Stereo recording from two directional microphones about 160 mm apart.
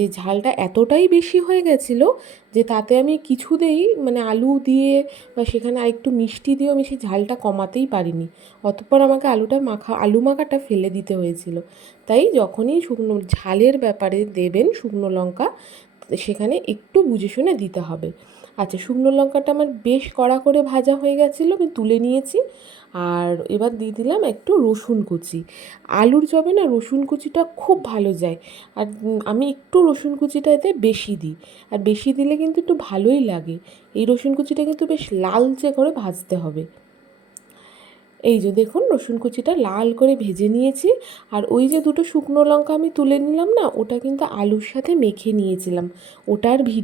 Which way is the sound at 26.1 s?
40° right (ahead or behind).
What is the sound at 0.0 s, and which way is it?
Speech, 40° right (ahead or behind).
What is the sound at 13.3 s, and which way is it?
A woman's voice, 55° right (ahead or behind).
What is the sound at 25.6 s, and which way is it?
A woman's voice, 50° right (ahead or behind).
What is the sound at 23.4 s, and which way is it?
A woman's voice, 25° right (ahead or behind).